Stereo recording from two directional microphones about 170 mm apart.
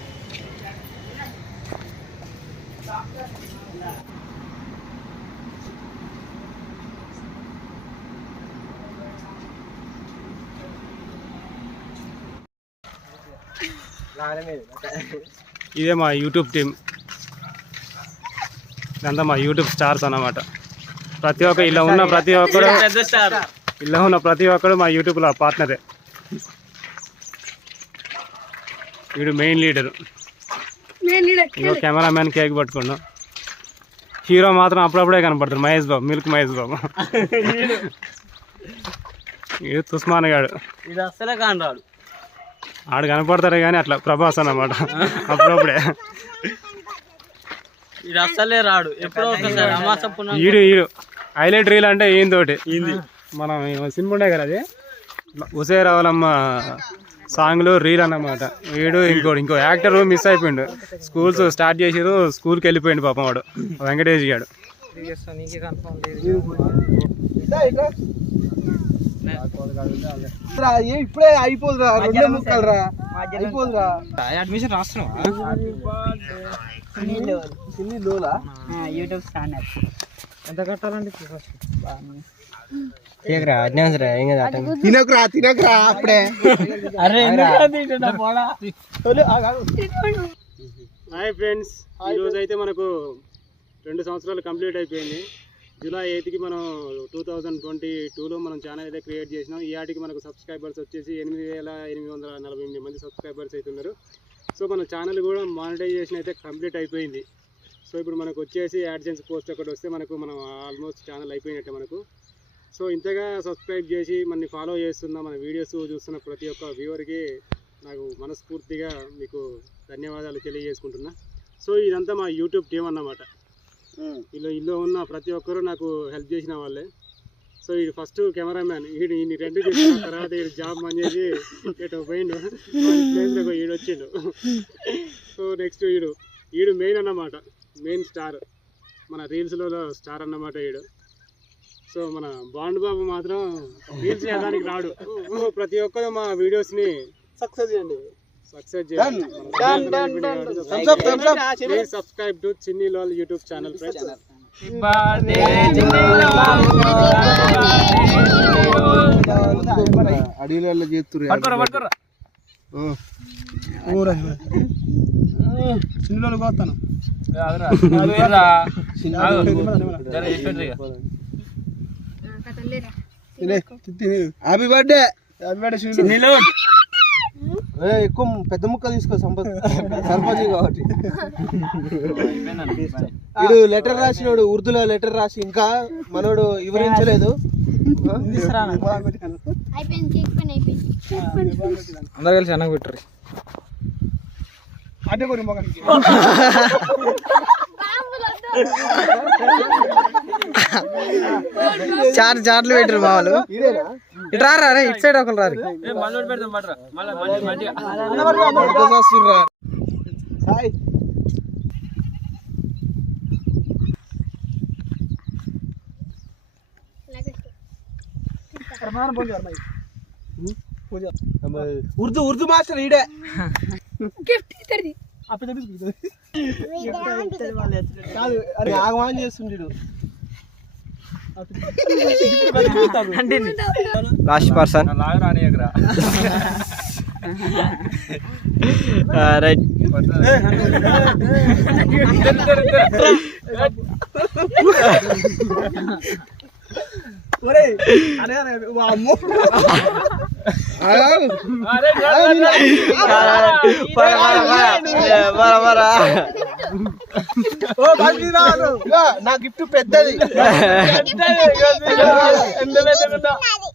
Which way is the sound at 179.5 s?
20° left (ahead or behind).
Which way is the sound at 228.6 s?
15° left (ahead or behind).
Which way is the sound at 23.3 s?
15° right (ahead or behind).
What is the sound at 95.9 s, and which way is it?
Speech, 5° left (ahead or behind).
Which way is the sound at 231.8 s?
90° right.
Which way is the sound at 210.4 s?
65° left (ahead or behind).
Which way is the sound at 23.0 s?
30° right (ahead or behind).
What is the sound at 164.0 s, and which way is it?
Speech, 20° left (ahead or behind).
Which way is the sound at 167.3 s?
Centre (ahead or behind).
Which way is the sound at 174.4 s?
60° right (ahead or behind).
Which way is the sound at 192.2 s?
30° left (ahead or behind).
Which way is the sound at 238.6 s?
5° right (ahead or behind).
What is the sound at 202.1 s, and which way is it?
Speech, centre (ahead or behind).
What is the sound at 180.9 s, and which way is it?
A man's voice, 15° right (ahead or behind).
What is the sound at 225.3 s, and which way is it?
Speech, 70° left (ahead or behind).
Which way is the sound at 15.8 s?
5° left (ahead or behind).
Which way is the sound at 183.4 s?
25° right (ahead or behind).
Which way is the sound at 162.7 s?
50° right (ahead or behind).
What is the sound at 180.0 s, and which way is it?
A man's voice, 25° right (ahead or behind).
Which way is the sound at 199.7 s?
15° right (ahead or behind).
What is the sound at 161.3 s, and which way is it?
Speech, 5° left (ahead or behind).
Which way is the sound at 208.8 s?
30° right (ahead or behind).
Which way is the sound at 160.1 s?
40° right (ahead or behind).